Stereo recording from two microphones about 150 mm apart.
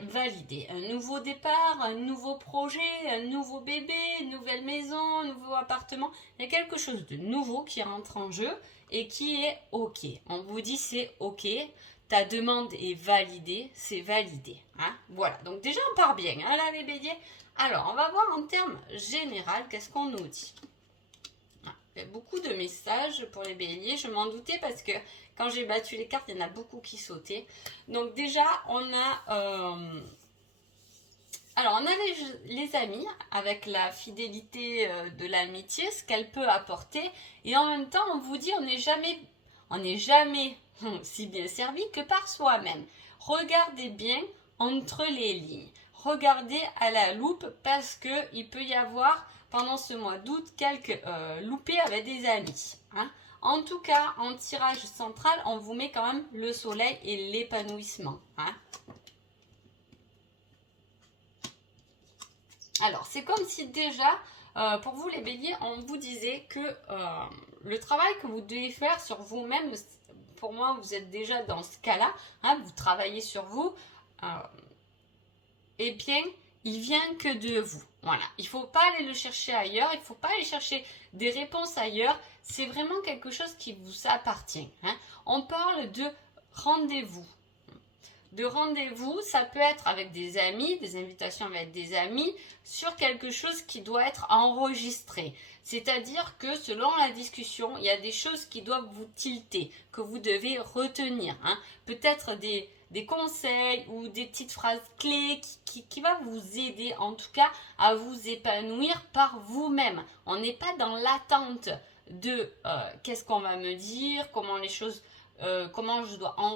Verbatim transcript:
validé. Un nouveau départ, un nouveau projet, un nouveau bébé, une nouvelle maison, un nouveau appartement. Il y a quelque chose de nouveau qui rentre en jeu et qui est OK. On vous dit c'est OK. Ta demande est validée, c'est validé. Hein? Voilà, donc déjà on part bien, hein, là les béliers. Alors, on va voir en termes généraux, qu'est-ce qu'on nous dit. Ah, il y a beaucoup de messages pour les béliers, je m'en doutais parce que quand j'ai battu les cartes, il y en a beaucoup qui sautaient. Donc déjà, on a... Euh, alors, on a les, les amis, avec la fidélité euh, de l'amitié, ce qu'elle peut apporter. Et en même temps, on vous dit, on n'est jamais... On n'est jamais si bien servi que par soi-même. Regardez bien entre les lignes. Regardez à la loupe parce qu'il peut y avoir pendant ce mois d'août quelques euh, loupés avec des amis. Hein. En tout cas, en tirage central, on vous met quand même le soleil et l'épanouissement. Hein. Alors, c'est comme si déjà... Euh, pour vous les béliers, on vous disait que euh, le travail que vous devez faire sur vous-même, pour moi vous êtes déjà dans ce cas-là, hein, vous travaillez sur vous, euh, eh bien il vient que de vous. Voilà, il ne faut pas aller le chercher ailleurs, il ne faut pas aller chercher des réponses ailleurs, c'est vraiment quelque chose qui vous appartient. Hein. On parle de rendez-vous. De rendez-vous, ça peut être avec des amis, des invitations avec des amis, sur quelque chose qui doit être enregistré. C'est-à-dire que selon la discussion, il y a des choses qui doivent vous tilter, que vous devez retenir. Hein. Peut-être des, des conseils ou des petites phrases clés qui, qui, qui vont vous aider en tout cas à vous épanouir par vous-même. On n'est pas dans l'attente de euh, qu'est-ce qu'on va me dire, comment les choses, euh, comment je dois en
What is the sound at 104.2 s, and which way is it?
A woman's voice, 45° left (ahead or behind).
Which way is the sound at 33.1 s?
45° left (ahead or behind).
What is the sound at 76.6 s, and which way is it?
Speech, 45° left (ahead or behind).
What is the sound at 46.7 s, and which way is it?
Speech, 45° left (ahead or behind).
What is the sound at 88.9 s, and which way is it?
Speech, 45° left (ahead or behind).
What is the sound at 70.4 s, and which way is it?
Speech, 50° left (ahead or behind).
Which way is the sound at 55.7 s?
45° left (ahead or behind).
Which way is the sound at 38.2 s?
40° left (ahead or behind).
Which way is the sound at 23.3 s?
50° left (ahead or behind).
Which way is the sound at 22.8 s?
50° left (ahead or behind).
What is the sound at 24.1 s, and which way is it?
Speech, 50° left (ahead or behind).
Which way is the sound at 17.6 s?
50° left (ahead or behind).